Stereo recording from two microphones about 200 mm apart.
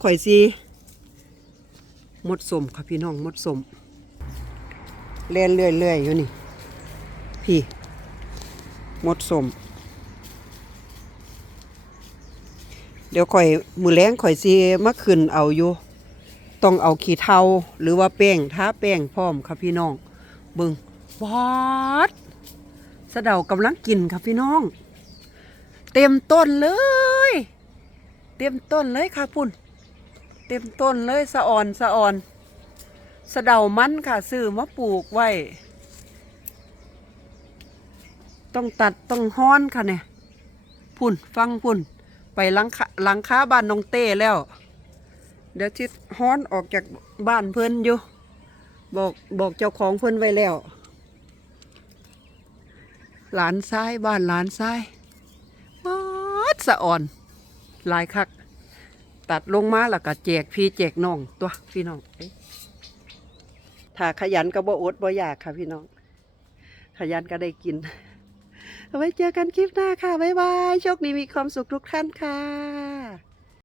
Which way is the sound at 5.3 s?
15° right (ahead or behind).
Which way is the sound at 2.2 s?
10° right (ahead or behind).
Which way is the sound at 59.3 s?
5° right (ahead or behind).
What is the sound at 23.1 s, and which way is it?
Speech, 10° right (ahead or behind).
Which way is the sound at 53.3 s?
10° right (ahead or behind).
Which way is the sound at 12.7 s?
Centre (ahead or behind).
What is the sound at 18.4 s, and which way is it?
Speech, centre (ahead or behind).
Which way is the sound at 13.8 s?
5° left (ahead or behind).